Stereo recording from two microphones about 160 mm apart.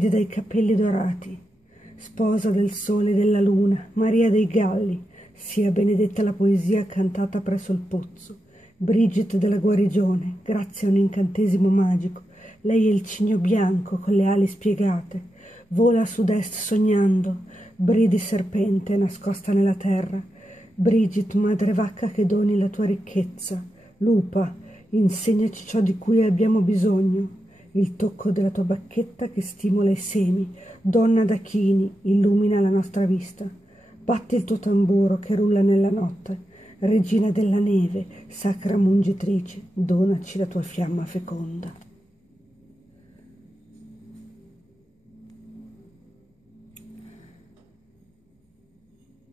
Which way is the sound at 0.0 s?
50° left (ahead or behind).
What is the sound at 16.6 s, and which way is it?
Speech, 50° left (ahead or behind).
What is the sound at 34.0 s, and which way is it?
Speech, 50° left (ahead or behind).